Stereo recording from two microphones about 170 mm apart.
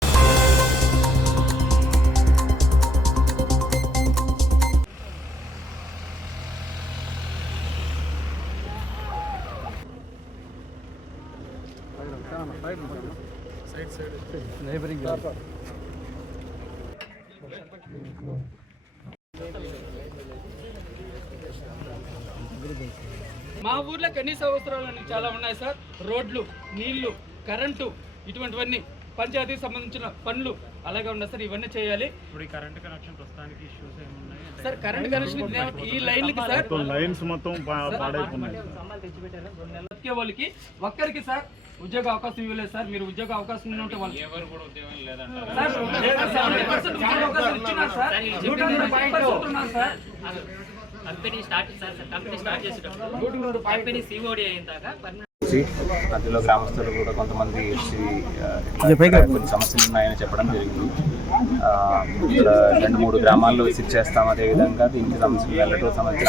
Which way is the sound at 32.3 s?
5° right (ahead or behind).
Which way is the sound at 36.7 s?
10° right (ahead or behind).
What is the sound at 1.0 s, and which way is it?
Music, centre (ahead or behind).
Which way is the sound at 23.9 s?
30° right (ahead or behind).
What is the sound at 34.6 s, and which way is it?
Speech, 25° right (ahead or behind).